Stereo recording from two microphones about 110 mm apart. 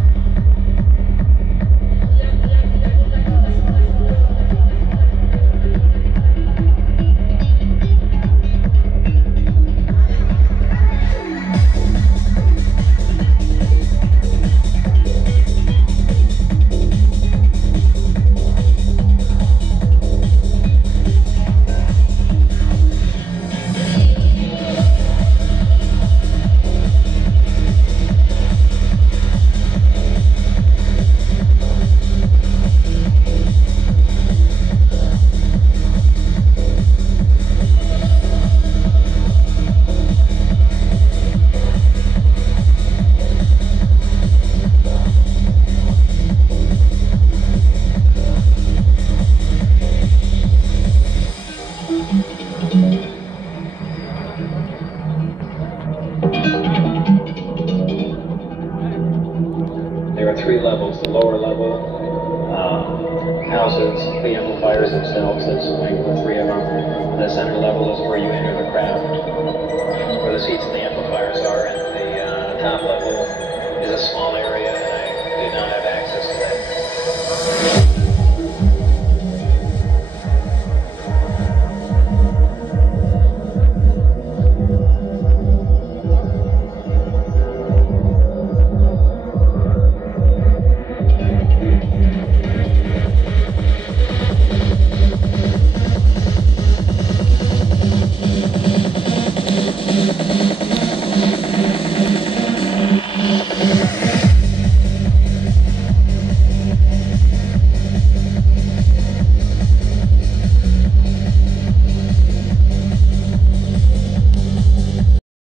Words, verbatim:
There are three levels. The lower level um, houses the amplifiers themselves. That's like the three of them. The center level is where you enter the craft, where the seats and the amplifiers are. And the uh, top level is a small area, and I do not have access to that.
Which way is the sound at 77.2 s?
45° left (ahead or behind).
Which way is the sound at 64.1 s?
30° left (ahead or behind).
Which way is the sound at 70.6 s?
25° left (ahead or behind).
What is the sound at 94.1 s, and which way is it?
Music, 20° left (ahead or behind).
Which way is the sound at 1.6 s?
25° left (ahead or behind).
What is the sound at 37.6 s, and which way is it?
Music, 15° left (ahead or behind).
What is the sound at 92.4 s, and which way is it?
Music, 20° left (ahead or behind).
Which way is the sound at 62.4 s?
25° left (ahead or behind).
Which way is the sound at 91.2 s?
20° left (ahead or behind).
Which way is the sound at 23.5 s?
20° left (ahead or behind).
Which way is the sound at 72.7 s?
30° left (ahead or behind).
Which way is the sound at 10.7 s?
25° left (ahead or behind).